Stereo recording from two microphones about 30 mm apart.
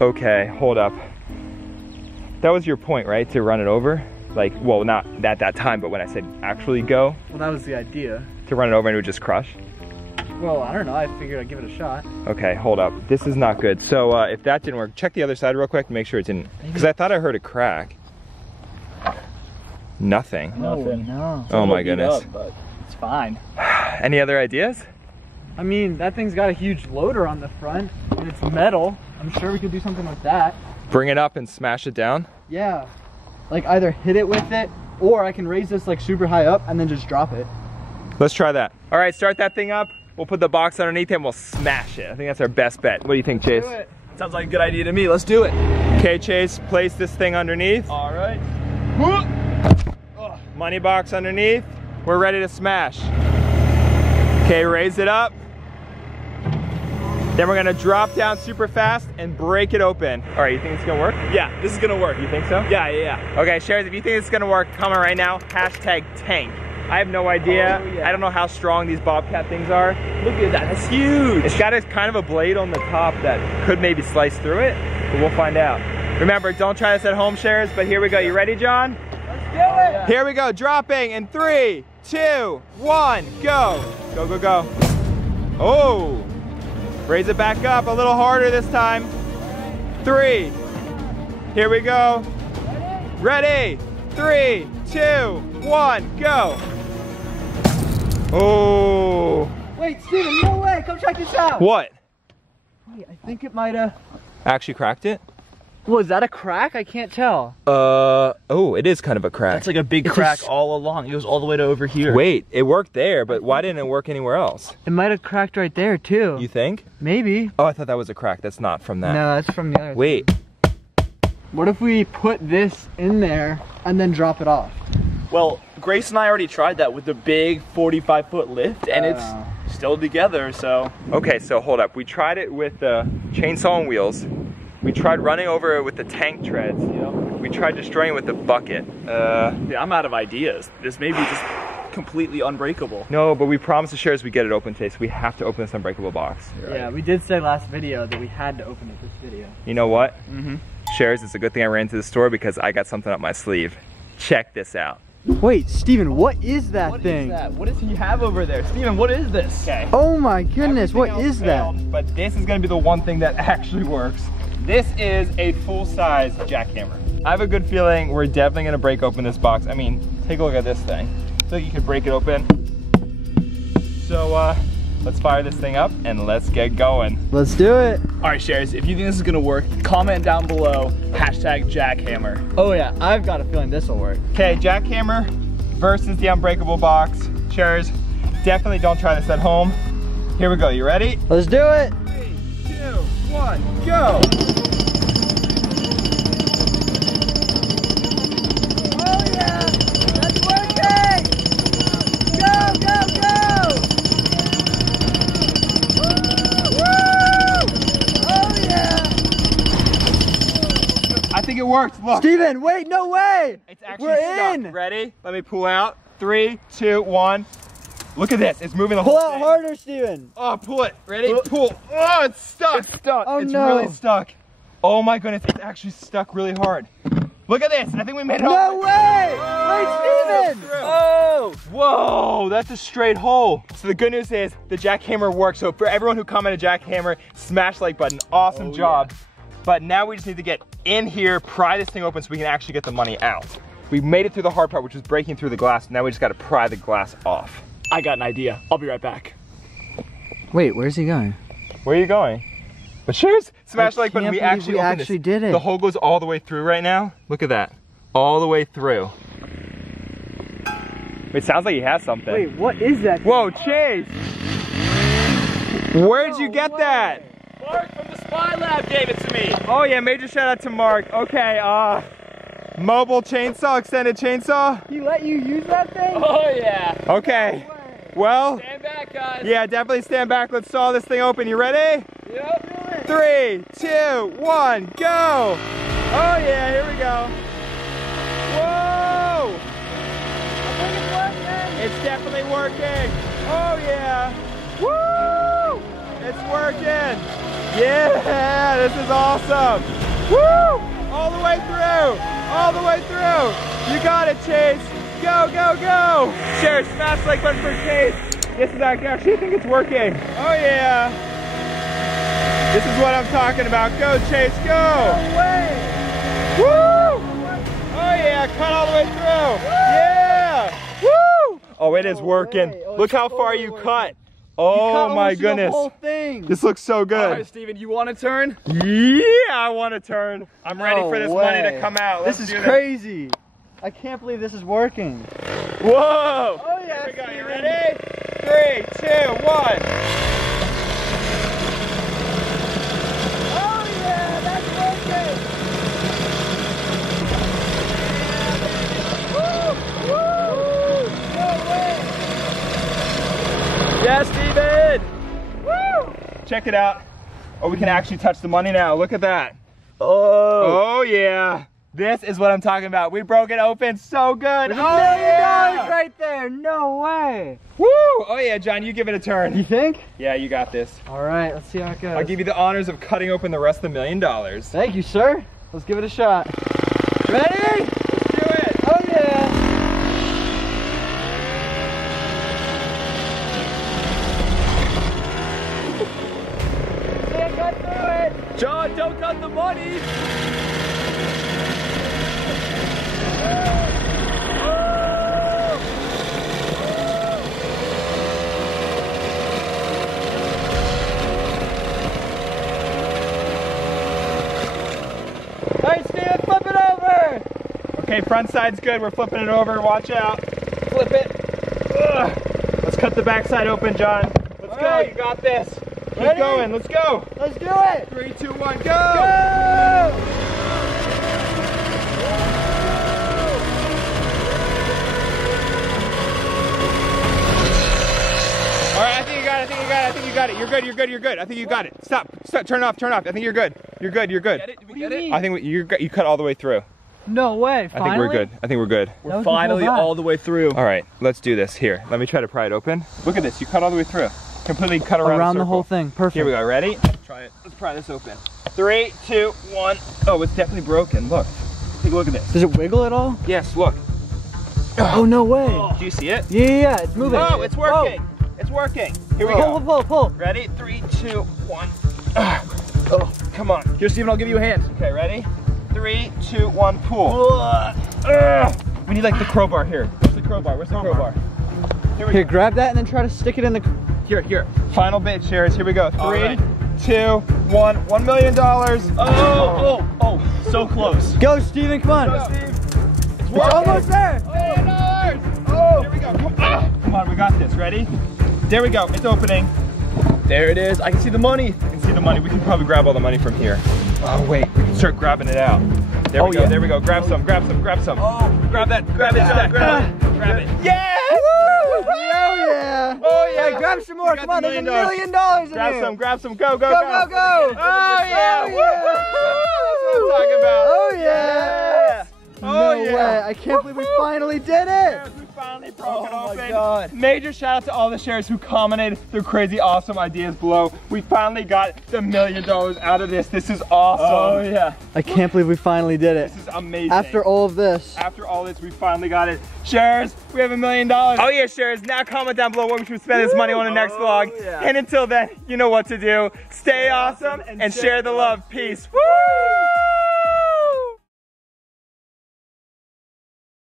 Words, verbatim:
Okay, hold up. That was your point, right? To run it over? Like, well, not at that time, but when I said actually go? Well, that was the idea. To run it over and it would just crush? Well, I don't know. I figured I'd give it a shot. Okay, hold up. This is not good. So uh, if that didn't work, check the other side real quick and make sure it didn't. Because I thought I heard a crack. Nothing. Nothing. No. Oh my goodness. Up, but it's fine. Any other ideas? I mean, that thing's got a huge loader on the front and it's metal. I'm sure we could do something with that. Bring it up and smash it down? Yeah. Like either hit it with it or I can raise this like super high up and then just drop it. Let's try that. All right, start that thing up. We'll put the box underneath it and we'll smash it. I think that's our best bet. What do you think, Chase? Let's do it. Sounds like a good idea to me. Let's do it. Okay, Chase, place this thing underneath. All right. Money box underneath. We're ready to smash. Okay, raise it up. Then we're gonna drop down super fast and break it open. All right, you think it's gonna work? Yeah, this is gonna work. You think so? Yeah, yeah, yeah. Okay, Sharers, if you think it's gonna work, comment right now, hashtag tank. I have no idea. Oh, yeah. I don't know how strong these Bobcat things are. Look at that, that's huge. It's got a kind of a blade on the top that could maybe slice through it, but we'll find out. Remember, don't try this at home, Sharers, but here we go. You ready, John? Let's do it. Here we go, dropping in three, two, one, go. Go, go, go. Oh. Raise it back up a little harder this time. Three. Here we go. Ready? Three, two, one, go. Oh. Wait, Steven, no way. Come check this out. What? Wait, I think it might have actually cracked it. Well, is that a crack? I can't tell. Uh, oh, it is kind of a crack. That's like a big it's crack a... all along. It goes all the way to over here. Wait, it worked there, but why didn't it work anywhere else? It might have cracked right there too. You think? Maybe. Oh, I thought that was a crack. That's not from that. No, that's from the other Wait. Thing. What if we put this in there and then drop it off? Well, Grace and I already tried that with the big forty-five foot lift and uh. it's still together, so. Okay, so hold up. We tried it with the chainsaw and wheels. We tried running over it with the tank treads. Yep. We tried destroying it with the bucket. Uh, yeah, I'm out of ideas. This may be just completely unbreakable. No, but we promised the Sharers we get it open today, so we have to open this unbreakable box. Right. Yeah, we did say last video that we had to open it this video. You know what? Mm-hmm. Sharers, it's a good thing I ran to the store because I got something up my sleeve. Check this out. Wait, Steven, what is that what thing? What is that? What does he have over there? Steven, what is this? Okay. Oh my goodness, Everything what is failed, that? But this is gonna be the one thing that actually works. This is a full-size jackhammer. I have a good feeling we're definitely gonna break open this box. I mean, take a look at this thing. So you could break it open. So uh, let's fire this thing up and let's get going. Let's do it. All right, Sharers, if you think this is gonna work, comment down below, hashtag jackhammer. Oh yeah, I've got a feeling this will work. Okay, jackhammer versus the unbreakable box. Sharers, definitely don't try this at home. Here we go, you ready? Let's do it. Three, two, one, go. I think it worked. Look. Steven, wait, no way. It's actually We're stuck. in. Ready? Let me pull out. Three, two, one. Look at this. It's moving the pull whole thing. Pull out harder, Steven. Oh, pull it. Ready? Pull. pull. Oh, it's stuck. It's stuck. Oh, it's no. really stuck. Oh my goodness, it's actually stuck really hard. Look at this. I think we made it. No all way. Oh, wait, Steven. Oh, whoa, that's a straight hole. So the good news is the jackhammer works. So for everyone who commented jackhammer, smash the like button. Awesome oh, job. Yeah. But now we just need to get in here, pry this thing open so we can actually get the money out. We made it through the hard part, which was breaking through the glass. Now we just gotta pry the glass off. I got an idea. I'll be right back. Wait, where's he going? Where are you going? But Sharers, smash the like button. We actually, we actually did it. The hole goes all the way through right now. Look at that. All the way through. It sounds like he has something. Wait, what is that? Whoa, Chase! Where'd you get that? Mark from the Spy Lab gave it to me. Oh yeah, major shout out to Mark. Okay, uh, Mobile chainsaw, extended chainsaw. He let you use that thing? Oh yeah. Okay. No well. Stand back, guys. Yeah, definitely stand back. Let's saw this thing open. You ready? Yep. Three, two, one, go. Oh yeah, here we go. Whoa. I think it's working. It's definitely working. Oh yeah. Woo! It's working. Yeah, this is awesome. Woo! All the way through. All the way through. You got it, Chase. Go, go, go. Share, smash like button for Chase. This is actually, I think it's working. Oh yeah. This is what I'm talking about. Go, Chase, go. No way. Woo! Oh yeah, cut all the way through. Woo! Yeah. Woo! Oh, it is working. Oh, Look how far you working. cut. Oh you my goodness. The whole thing. This looks so good. All right, Steven, you want to turn? Yeah, I want to turn. I'm ready no for this way. money to come out. Let's this is crazy. This. I can't believe this is working. Whoa. Oh yeah. Here we go. Steven. You ready? Three, two, one. Oh yeah, that's working. Woo! Woo! No way. Yes, Steven! Woo! Check it out. Oh, we can actually touch the money now. Look at that. Oh. Oh, yeah. This is what I'm talking about. We broke it open so good. There's oh, a million yeah. dollars right there. No way. Woo! Oh, yeah, John, you give it a turn. You think? Yeah, you got this. All right, let's see how it goes. I'll give you the honors of cutting open the rest of the million dollars. Thank you, sir. Let's give it a shot. Ready? Let's do it. Oh, yeah. John, don't cut the money! Alright, Steven, flip it over! Okay, front side's good. We're flipping it over. Watch out. Flip it. Ugh. Let's cut the back side open, John. Let's All go. Right. You got this. Keep Ready? going. Let's go. Let's do it. Three, two, one, go. Go! All right, I think you got it. I think you got it. I think you got it. You're good. You're good. You're good. I think you got it. Stop. Stop. Turn off. Turn off. I think you're good. You're good. You're good. Get it? Did we get it? I think we, you're you cut all the way through. No way. Finally? I think we're good. I think we're good. We're finally all the way through. All right. Let's do this. Here. Let me try to pry it open. Look at this. You cut all the way through. Completely cut around, around the, the whole thing. Perfect. Here we go. Ready? Let's try it. Let's pry this open. Three, two, one. Oh, it's definitely broken. Look. Take a look at this. Does it wiggle at all? Yes. Look. Oh, no way. Oh. Do you see it? Yeah, yeah, yeah. It's moving. Oh, it's working. Oh. It's working. Here we pull, go. Pull, pull, pull. Ready? Three, two, one. Oh, come on. Here, Steven, I'll give you a hand. Okay, ready? Three, two, one, pull. Uh, we need like the crowbar here. Where's the crowbar? Where's the crowbar? Here, we here go. Grab that and then try to stick it in the... Here, here. Final bit, Sherry. Here we go. Three, right. two, one. One million dollars. Oh, oh, oh, oh. So close. Go, Steven. Come on. Go, Steve. It's, it's almost there. A million dollars. Oh. Here we go. Come on. Come on, we got this. Ready? There we go. It's opening. There it is. I can see the money. I can see the money. We can probably grab all the money from here. Oh, wait. We can start grabbing it out. There we oh, go. Yeah. There we go. Grab some. Grab some. Grab some. Oh, grab that. Grab, grab it. That. Grab it. Grab it. Yeah! Woo! Oh, yeah. Oh, yeah. Hey, grab some more. Come on. There's a million dollars in grab here. Grab some. Grab some. Go, go, go. Go, go, go. Oh, yeah. Oh, yeah. That's what I'm talking about. Oh, yeah. yeah. Oh, no yeah. way. I can't believe we finally did it. We finally broke it open. Oh my God. Major shout out to all the sharers who commented their crazy awesome ideas below. We finally got the million dollars out of this. This is awesome. Oh yeah. I can't believe we finally did it. This is amazing. After all of this. After all this, we finally got it. Sharers, we have a million dollars. Oh yeah, sharers. Now comment down below what we should spend this money on in the next oh, vlog. Yeah. And until then, you know what to do. Stay, Stay awesome, awesome and, and share the love. Peace. Woo!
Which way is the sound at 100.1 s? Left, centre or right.
Centre.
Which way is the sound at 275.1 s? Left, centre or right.
Right.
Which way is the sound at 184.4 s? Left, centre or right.
Centre.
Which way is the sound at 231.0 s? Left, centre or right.
Right.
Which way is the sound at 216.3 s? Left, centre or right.
Left.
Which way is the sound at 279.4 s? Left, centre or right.
Centre.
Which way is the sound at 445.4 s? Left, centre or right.
Centre.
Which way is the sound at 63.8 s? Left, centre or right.
Centre.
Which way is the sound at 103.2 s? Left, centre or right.
Centre.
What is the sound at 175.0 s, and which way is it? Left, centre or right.
Speech, centre.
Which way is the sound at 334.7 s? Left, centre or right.
Left.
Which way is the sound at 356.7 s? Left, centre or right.
Right.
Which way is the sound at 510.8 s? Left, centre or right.
Left.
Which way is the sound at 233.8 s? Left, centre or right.
Centre.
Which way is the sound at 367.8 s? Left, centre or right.
Centre.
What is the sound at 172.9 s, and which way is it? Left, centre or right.
Music, right.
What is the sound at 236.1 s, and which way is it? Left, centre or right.
Speech, left.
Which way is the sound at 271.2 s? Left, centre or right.
Left.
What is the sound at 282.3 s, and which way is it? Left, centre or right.
Vehicle, left.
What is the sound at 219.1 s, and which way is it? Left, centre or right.
Speech, centre.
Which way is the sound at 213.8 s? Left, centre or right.
Left.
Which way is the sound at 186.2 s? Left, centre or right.
Centre.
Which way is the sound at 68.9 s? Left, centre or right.
Centre.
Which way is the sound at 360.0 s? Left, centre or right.
Centre.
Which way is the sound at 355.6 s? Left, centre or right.
Centre.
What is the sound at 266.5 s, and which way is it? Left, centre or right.
Speech, centre.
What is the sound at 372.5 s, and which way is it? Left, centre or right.
Speech, centre.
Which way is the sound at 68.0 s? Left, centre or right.
Centre.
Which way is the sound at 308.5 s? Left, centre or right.
Centre.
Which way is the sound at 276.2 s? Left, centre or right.
Centre.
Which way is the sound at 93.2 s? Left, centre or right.
Centre.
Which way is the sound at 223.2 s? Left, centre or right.
Left.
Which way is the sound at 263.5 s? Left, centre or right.
Left.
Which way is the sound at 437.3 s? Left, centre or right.
Right.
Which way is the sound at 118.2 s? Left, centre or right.
Centre.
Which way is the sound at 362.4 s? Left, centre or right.
Centre.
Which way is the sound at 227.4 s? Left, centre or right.
Left.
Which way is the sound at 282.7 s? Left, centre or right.
Left.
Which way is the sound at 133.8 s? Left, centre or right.
Centre.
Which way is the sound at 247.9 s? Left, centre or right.
Centre.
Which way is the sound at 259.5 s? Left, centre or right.
Left.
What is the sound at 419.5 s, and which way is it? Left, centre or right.
Speech, centre.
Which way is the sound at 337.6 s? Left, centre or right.
Centre.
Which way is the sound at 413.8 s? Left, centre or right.
Centre.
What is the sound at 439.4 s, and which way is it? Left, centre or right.
Speech, left.